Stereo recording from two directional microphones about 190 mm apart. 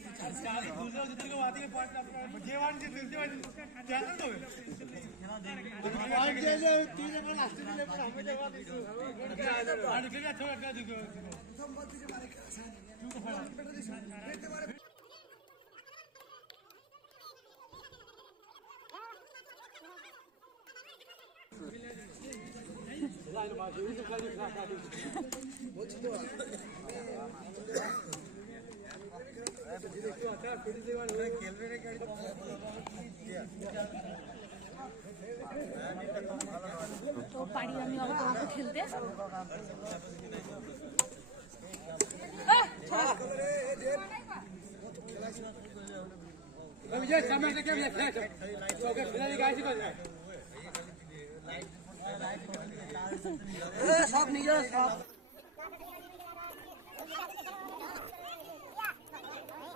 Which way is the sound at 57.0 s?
30° right (ahead or behind).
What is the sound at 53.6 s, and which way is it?
Speech, 60° right (ahead or behind).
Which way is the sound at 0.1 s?
50° left (ahead or behind).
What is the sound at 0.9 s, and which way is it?
A man's voice, 40° left (ahead or behind).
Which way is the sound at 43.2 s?
70° right (ahead or behind).